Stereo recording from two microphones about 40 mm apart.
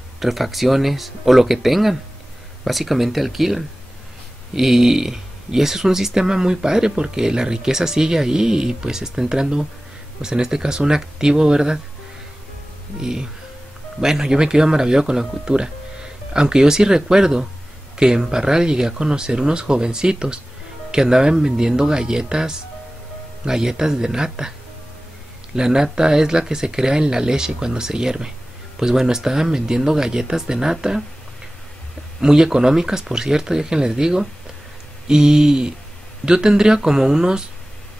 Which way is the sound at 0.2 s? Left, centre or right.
Centre.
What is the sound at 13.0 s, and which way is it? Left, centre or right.
Speech, centre.